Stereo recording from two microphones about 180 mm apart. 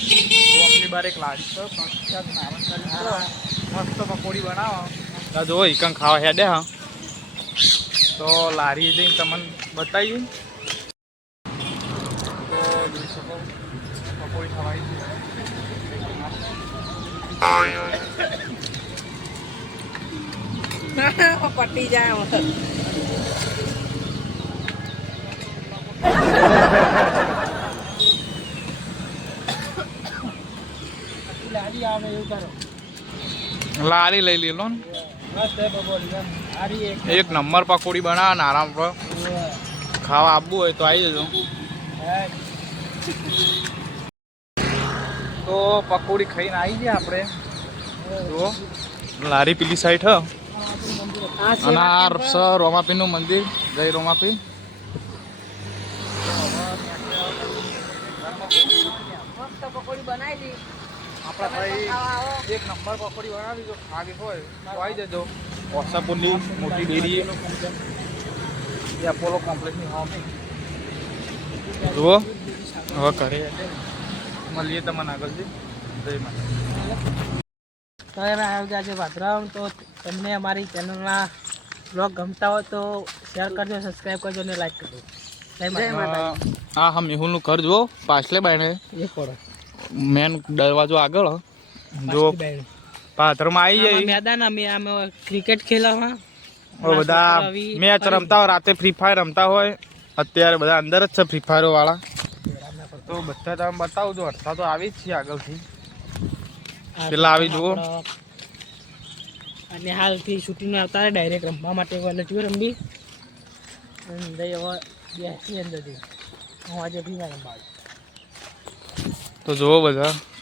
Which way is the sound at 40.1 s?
15° right (ahead or behind).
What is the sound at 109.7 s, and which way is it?
Speech, 45° left (ahead or behind).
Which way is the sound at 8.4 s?
5° right (ahead or behind).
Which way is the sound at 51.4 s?
30° left (ahead or behind).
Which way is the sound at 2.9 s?
5° right (ahead or behind).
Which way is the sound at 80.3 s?
15° right (ahead or behind).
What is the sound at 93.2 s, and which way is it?
Speech, 10° left (ahead or behind).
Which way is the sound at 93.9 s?
55° left (ahead or behind).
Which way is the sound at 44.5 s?
55° right (ahead or behind).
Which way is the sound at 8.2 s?
10° left (ahead or behind).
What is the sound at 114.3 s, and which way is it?
Speech, 20° right (ahead or behind).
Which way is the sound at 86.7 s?
30° left (ahead or behind).